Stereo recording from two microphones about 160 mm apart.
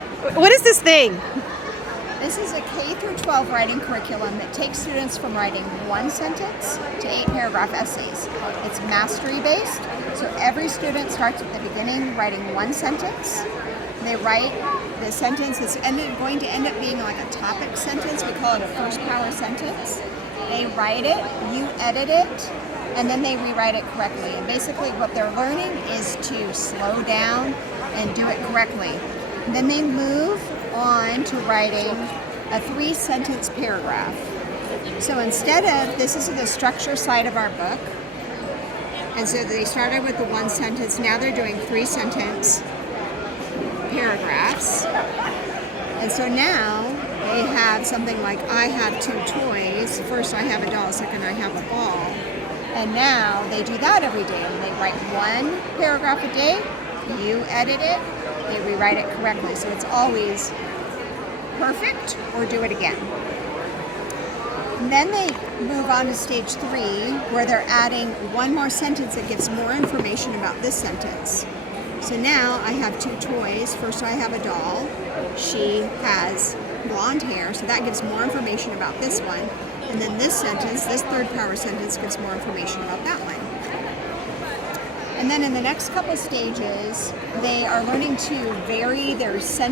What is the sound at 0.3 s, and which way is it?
Speech, 10° right (ahead or behind).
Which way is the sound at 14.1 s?
25° right (ahead or behind).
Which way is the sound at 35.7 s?
55° right (ahead or behind).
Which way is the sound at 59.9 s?
30° right (ahead or behind).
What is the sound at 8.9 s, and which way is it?
A woman's voice, 25° right (ahead or behind).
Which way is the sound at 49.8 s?
80° right.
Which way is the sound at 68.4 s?
60° right (ahead or behind).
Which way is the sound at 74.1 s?
60° right (ahead or behind).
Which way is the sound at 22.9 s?
30° right (ahead or behind).